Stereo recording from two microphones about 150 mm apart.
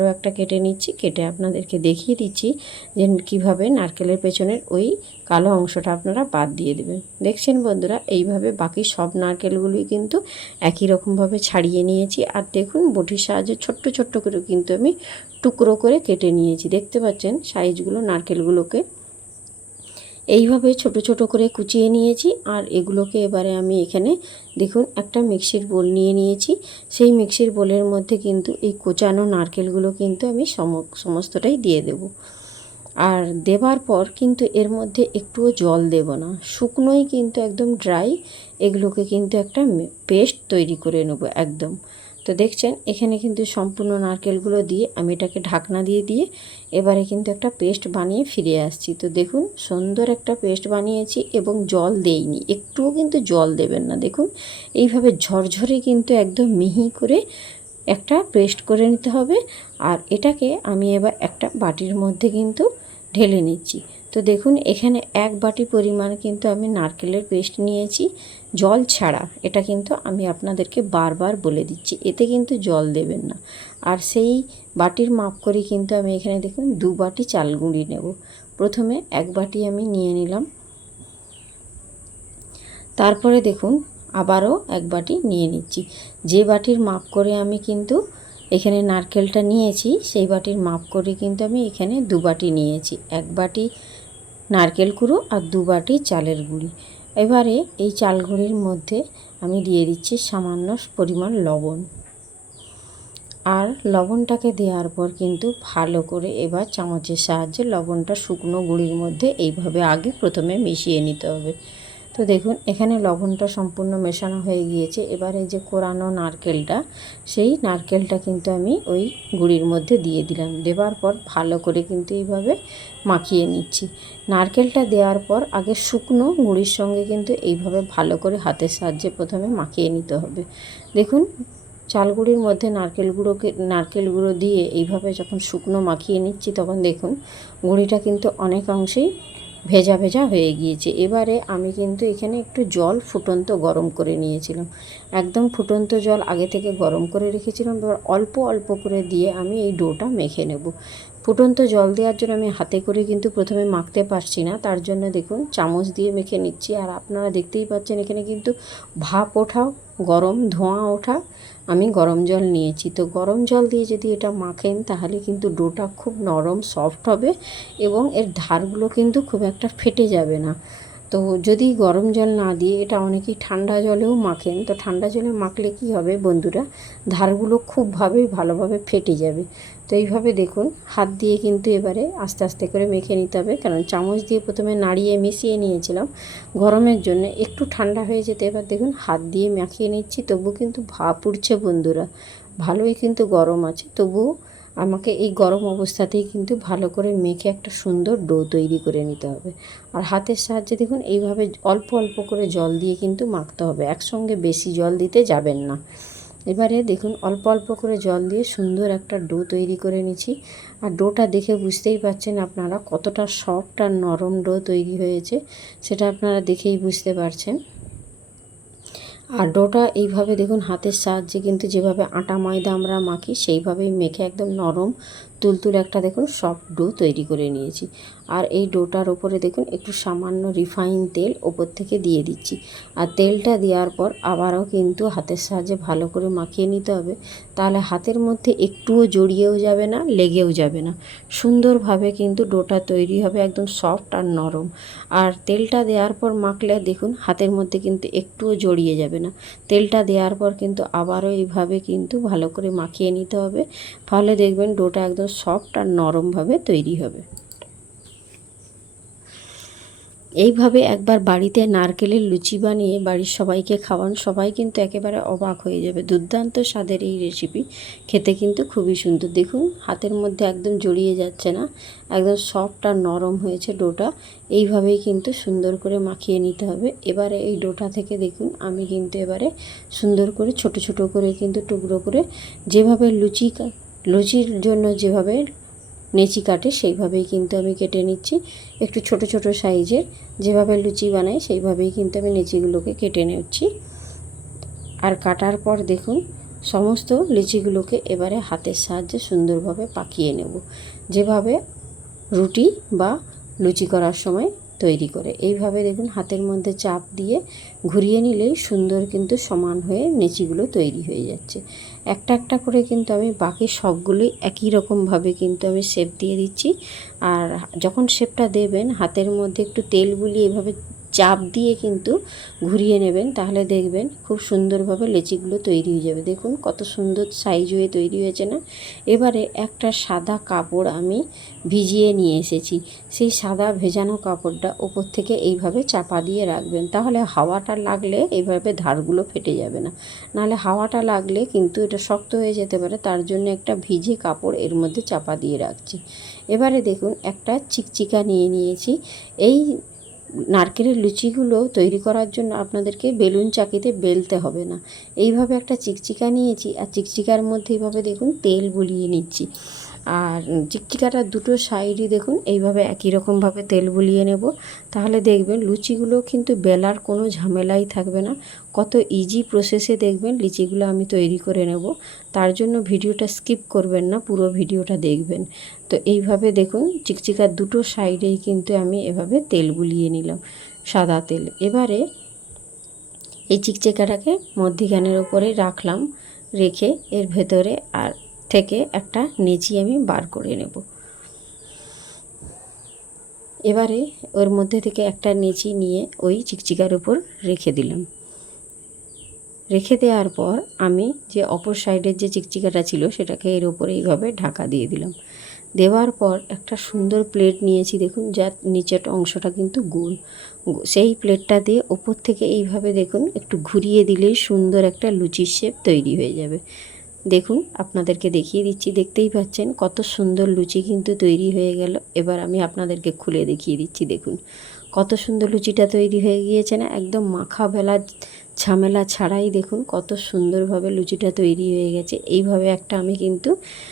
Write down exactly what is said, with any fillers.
একটা কেটে নিচ্ছি, কেটে আপনাদেরকে দেখিয়ে দিচ্ছি যে কীভাবে নারকেলের পেছনের ওই কালো অংশটা আপনারা বাদ দিয়ে দেবেন। দেখছেন বন্ধুরা, এইভাবে বাকি সব নারকেলগুলোই কিন্তু একই রকমভাবে ছাড়িয়ে নিয়েছি। আর দেখুন বটির সাহায্যে ছোট্ট ছোট্ট করে কিন্তু আমি টুকরো করে কেটে নিয়েছি। দেখতে পাচ্ছেন সাইজগুলো নারকেলগুলোকে এইভাবে ছোট ছোট করে কুচিয়ে নিয়েছি। আর এগুলোকে এবারে আমি এখানে দেখুন একটা মিক্সির বোল নিয়ে নিয়েছি। সেই মিক্সির বোলের মধ্যে কিন্তু এই কোচানো নারকেলগুলো কিন্তু আমি সমস্তটাই দিয়ে দেব। আর দেবার পর কিন্তু এর মধ্যে একটুও জল দেব না, শুকনোই কিন্তু একদম ড্রাই এগুলোকে কিন্তু একটা পেস্ট তৈরি করে নেব একদম। তো দেখছেন এখানে কিন্তু সম্পূর্ণ নারকেলগুলো দিয়ে আমি এটাকে ঢাকনা দিয়ে দিয়ে এবারে কিন্তু একটা পেস্ট বানিয়ে ফিরে আসছি। তো দেখুন সুন্দর একটা পেস্ট বানিয়েছি এবং জল দেইনি, একটুও কিন্তু জল দেবেন না। দেখুন এইভাবে ঝরঝরে কিন্তু একদম মিহি করে একটা পেস্ট করে নিতে হবে। আর এটাকে আমি এবার একটা বাটির মধ্যে কিন্তু ঢেলে নিচ্ছি। তো দেখুন এখানে এক বাটি পরিমাণ কিন্তু আমি নারকেলের পেস্ট নিয়েছি, জল ছাড়া। এটা কিন্তু আমি আপনাদেরকে বারবার বলে দিচ্ছি, এতে কিন্তু জল দেবেন না। আর সেই বাটির মাপ করে কিন্তু আমি এখানে দেখুন দু বাটি চাল গুঁড়ি নেব। প্রথমে এক বাটি আমি নিয়ে নিলাম, তারপরে দেখুন আবারও এক বাটি নিয়ে নিচ্ছি। যে বাটির মাপ করে আমি কিন্তু এখানে নারকেলটা নিয়েছি সেই বাটির মাপ করে কিন্তু আমি এখানে দু বাটি নিয়েছি, এক বাটি নারকেল কুড়ো আর দু বাটি চালের গুঁড়ি। এবারে এই চাল গুঁড়ির মধ্যে আমি দিয়ে দিচ্ছি সামান্য পরিমাণ লবণ। আর লবণটাকে দেওয়ার পর কিন্তু ভালো করে এবার চামচের সাহায্যে লবণটা শুকনো গুঁড়ির মধ্যে এইভাবে আগে প্রথমে মিশিয়ে নিতে হবে। তো দেখুন এখানে লবণটা সম্পূর্ণ মেশানো হয়ে গিয়েছে। এবার এই যে কোরানো নারকেলটা, সেই নারকেলটা কিন্তু আমি ওই গুঁড়ির মধ্যে দিয়ে দিলাম। দেওয়ার পর ভালো করে কিন্তু এইভাবে মাখিয়ে নিচ্ছি। নারকেলটা দেওয়ার পর আগে শুকনো গুঁড়ির সঙ্গে কিন্তু এইভাবে ভালো করে হাতের সাহায্যে প্রথমে মাখিয়ে নিতে হবে। দেখুন চালগুঁড়ির মধ্যে নারকেলগুলোকে নারকেলগুলো দিয়ে এইভাবে যখন শুকনো মাখিয়ে নিচ্ছি তখন দেখুন গুঁড়িটা কিন্তু অনেক অংশেই ভেজা ভেজা হয়ে গিয়েছে। এবারে আমি কিন্তু এখানে একটু জল ফুটন্ত গরম করে নিয়েছিলাম, একদম ফুটন্ত জল আগে থেকে গরম করে রেখেছিলাম। এবার অল্প অল্প করে দিয়ে আমি এই ডোটা মেখে নেব। ফুটন্ত জল দেওয়ার জন্য আমি হাতে করে কিন্তু প্রথমে মাখতে পারছি না, তার জন্য দেখুন চামচ দিয়ে মেখে নিচ্ছি। আর আপনারা দেখতেই পাচ্ছেন এখানে কিন্তু ভাপ ওঠাও গরম ধোঁয়া ওঠা আমি গরম জল নিয়েছি। তো গরম জল দিয়ে যদি এটা মাখেন তাহলে কিন্তু ডোটা খুব নরম সফট হবে এবং এর ধারগুলো কিন্তু খুব একটা ফেটে যাবে না। তো যদি গরম জল না দিয়ে এটা অনেকেই ঠান্ডা জলেও মাখেন, তো ঠান্ডা জলে মাখলে কি হবে বন্ধুরা, ধারগুলো খুবভাবেই ভালোভাবে ফেটে যাবে। তো এইভাবে দেখুন হাত দিয়ে কিন্তু এবারে আস্তে আস্তে করে মেখে নিতে হবে, কারণ চামচ দিয়ে প্রথমে নাড়িয়ে মিশিয়ে নিয়েছিলাম গরমের জন্য, একটু ঠান্ডা হয়ে যেতে এবার দেখুন হাত দিয়ে মাখিয়ে নিচ্ছি। তবু কিন্তু ভাপ উঠছে বন্ধুরা, ভালোই কিন্তু গরম আছে। তবু আমাকে এই গরম অবস্থাতেই কিন্তু ভালো করে মেখে একটা সুন্দর ডো তৈরি করে নিতে হবে। আর হাতের সাহায্যে দেখুন এইভাবে অল্প অল্প করে জল দিয়ে কিন্তু মাখতে হবে, একসঙ্গে বেশি জল দিতে যাবেন না। এবারে দেখুন অল্প অল্প করে জল দিয়ে সুন্দর একটা ডো তৈরি করে নিচ্ছি। আর ডোটা দেখে বুঝতেই পারছেন আপনারা কতটা সফট আর নরম ডো তৈরি হয়েছে, সেটা আপনারা দেখেই বুঝতে পারছেন। আর ডোটা এইভাবে দেখুন হাতের সাহায্যে কিন্তু যেভাবে আটা ময়দা আমরা মাখি সেইভাবেই মেখে একদম নরম তুলতুলে একটা দেখুন সফট ডো তৈরি করে নিয়েছি। আর এই ডোটার উপরে দেখুন একটু সামান্য রিফাইন তেল ওপর থেকে দিয়ে দিচ্ছি। আর তেলটা দেওয়ার পর আবারও কিন্তু হাতের সাহায্যে ভালো করে মাখিয়ে নিতে হবে, তাহলে হাতের মধ্যে একটুও জড়িয়েও যাবে না, লেগেও যাবে না, সুন্দরভাবে কিন্তু ডোটা তৈরি হবে একদম সফট আর নরম। আর তেলটা দেওয়ার পর মাখলে দেখুন হাতের মধ্যে কিন্তু একটুও জড়িয়ে যাবে না। তেলটা দেওয়ার পর কিন্তু আবারও এইভাবে কিন্তু ভালো করে মাখিয়ে নিতে হবে, ফলে দেখবেন ডোটা একদম সফট আর নরমভাবে তৈরি হবে। এইভাবে একবার বাড়িতে নারকেলের লুচি বানিয়ে বাড়ির সবাইকে খাওয়ান, সবাই কিন্তু একেবারে অবাক হয়ে যাবে। দুর্দান্ত স্বাদের এই রেসিপি, খেতে কিন্তু খুবই সুন্দর। দেখুন হাতের মধ্যে একদম জড়িয়ে যাচ্ছে না, একদম সফট আর নরম হয়েছে ডোটা। এইভাবেই কিন্তু সুন্দর করে মাখিয়ে নিতে হবে। এবারে এই ডোটা থেকে দেখুন আমি কিন্তু এবারে সুন্দর করে ছোট ছোট করে কিন্তু টুকরো করে যেভাবে লুচি লুচির জন্য যেভাবে নেচি কাটে সেইভাবেই কিন্তু আমি কেটে নিচ্ছি। একটু ছোট ছোট সাইজের যেভাবে লুচি বানাই সেইভাবেই কিন্তু আমি লিচিগুলোকে কেটে নিচ্ছি। আর কাটার পর দেখুন সমস্ত লিচিগুলোকে এবারে হাতের সাহায্যে সুন্দরভাবে পাকিয়ে নেব, যেভাবে রুটি বা লুচি করার সময় তৈরি করে। এইভাবে দেখুন হাতের মধ্যে চাপ দিয়ে ঘুরিয়ে নিলেই সুন্দর কিন্তু সমান হয়ে নেচিগুলো তৈরি হয়ে যাচ্ছে। একটা একটা করে কিন্তু আমি বাকি সবগুলোই একই রকমভাবে কিন্তু আমি শেপ দিয়ে দিচ্ছি। আর যখন শেপটা দেবেন হাতের মধ্যে একটু তেল বুলিয়ে এভাবে চাপ দিয়ে কিন্তু ঘুরিয়ে নেবেন, তাহলে দেখবেন খুব সুন্দরভাবে লেচিগুলো তৈরি হয়ে যাবে। দেখুন কত সুন্দর সাইজ হয়ে তৈরি হয়েছে না। এবারে একটা সাদা কাপড় আমি ভিজিয়ে নিয়ে এসেছি, সেই সাদা ভেজানো কাপড়টা ওপর থেকে এইভাবে চাপা দিয়ে রাখবেন, তাহলে হাওয়াটা লাগলে এইভাবে ধারগুলো ফেটে যাবে না, নাহলে হাওয়াটা লাগলে কিন্তু এটা শক্ত হয়ে যেতে পারে। তার জন্য একটা ভিজে কাপড় এর মধ্যে চাপা দিয়ে রাখছি। এবারে দেখুন একটা চিকচিকা নিয়ে নিয়েছি। এই নারকেলের লুচিগুলো তৈরি করার জন্য আপনাদেরকে বেলুন চাকিতে বেলতে হবে না, এইভাবে একটা চিকচিকা নিয়েছি। আর চিকচিকার মধ্যে এইভাবে দেখুন তেল বুলিয়ে নিচ্ছি। আর চিকচিকাটার দুটো সাইডই দেখুন এইভাবে একই রকমভাবে তেল বুলিয়ে নেব, তাহলে দেখবেন লুচিগুলো কিন্তু বেলার কোনো ঝামেলাই থাকবে না। কত ইজি প্রসেসে দেখবেন লিচিগুলো আমি তৈরি করে নেব। তার জন্য ভিডিওটা স্কিপ করবেন না, পুরো ভিডিওটা দেখবেন। তো এইভাবে দেখুন চিকচিকার দুটো সাইডেই কিন্তু আমি এভাবে তেল বুলিয়ে নিলাম, সাদা তেল। এবারে এই চিকচিকাটাকে মধ্যিখানের উপরে রাখলাম, রেখে এর ভেতরে আর থেকে একটা নেচি আমি বার করে নেব। এবারে ওর মধ্যে থেকে একটা নেচি নিয়ে ওই চিকচিকার উপর রেখে দিলাম। রেখে দেওয়ার পর আমি যে অপর সাইডের যে চিকচিকাটা ছিল সেটাকে এর উপরে এইভাবে ঢাকা দিয়ে দিলাম। দেওয়ার পর একটা সুন্দর প্লেট নিয়েছি, দেখুন যার নিচের অংশটা কিন্তু গোল, সেই প্লেটটা দিয়ে ওপর থেকে এইভাবে দেখুন একটু ঘুরিয়ে দিলেই সুন্দর একটা লুচির শেপ তৈরি হয়ে যাবে। দেখুন আপনাদেরকে দেখিয়ে দিচ্ছি, দেখতেই পাচ্ছেন কত সুন্দর লুচি কিন্তু তৈরি হয়ে গেল। এবার আমি আপনাদেরকে খুলে দেখিয়ে দিচ্ছি, দেখুন কত সুন্দর লুচিটা তৈরি হয়ে গিয়েছে না, একদম মাখা বেলা ঝামেলা ছাড়াই দেখুন কত সুন্দরভাবে লুচিটা তৈরি হয়ে গেছে। এইভাবে একটা আমি কিন্তু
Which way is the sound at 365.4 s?
40° right (ahead or behind).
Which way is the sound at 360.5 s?
30° right (ahead or behind).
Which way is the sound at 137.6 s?
25° right (ahead or behind).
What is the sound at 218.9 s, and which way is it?
Speech, 30° right (ahead or behind).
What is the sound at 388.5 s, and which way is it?
Speech, 50° right (ahead or behind).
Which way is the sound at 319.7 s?
35° right (ahead or behind).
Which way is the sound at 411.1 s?
45° right (ahead or behind).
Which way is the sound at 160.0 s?
30° right (ahead or behind).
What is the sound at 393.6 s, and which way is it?
A woman's voice, 35° right (ahead or behind).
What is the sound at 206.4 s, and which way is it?
Speech, 30° right (ahead or behind).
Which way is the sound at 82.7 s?
40° right (ahead or behind).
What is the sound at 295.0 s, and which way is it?
Speech, 40° right (ahead or behind).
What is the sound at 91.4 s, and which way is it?
A woman's voice, 30° right (ahead or behind).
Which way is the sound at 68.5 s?
35° right (ahead or behind).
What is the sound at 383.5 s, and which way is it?
Speech, 40° right (ahead or behind).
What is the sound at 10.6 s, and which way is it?
A woman's voice, 45° right (ahead or behind).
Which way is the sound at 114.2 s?
25° right (ahead or behind).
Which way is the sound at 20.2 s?
40° right (ahead or behind).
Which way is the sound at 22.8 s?
30° right (ahead or behind).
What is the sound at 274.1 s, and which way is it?
A woman's voice, 35° right (ahead or behind).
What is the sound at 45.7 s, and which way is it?
Speech, 40° right (ahead or behind).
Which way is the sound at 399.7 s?
50° right (ahead or behind).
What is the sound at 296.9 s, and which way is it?
A woman's voice, 35° right (ahead or behind).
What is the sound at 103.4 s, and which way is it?
A woman's voice, 35° right (ahead or behind).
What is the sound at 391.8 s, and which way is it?
Owl, 25° right (ahead or behind).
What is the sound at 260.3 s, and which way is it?
A woman's voice, 45° right (ahead or behind).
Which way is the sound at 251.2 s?
40° right (ahead or behind).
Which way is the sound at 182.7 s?
20° right (ahead or behind).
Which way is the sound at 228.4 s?
30° right (ahead or behind).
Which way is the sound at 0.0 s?
35° right (ahead or behind).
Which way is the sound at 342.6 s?
25° right (ahead or behind).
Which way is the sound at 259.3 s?
50° right (ahead or behind).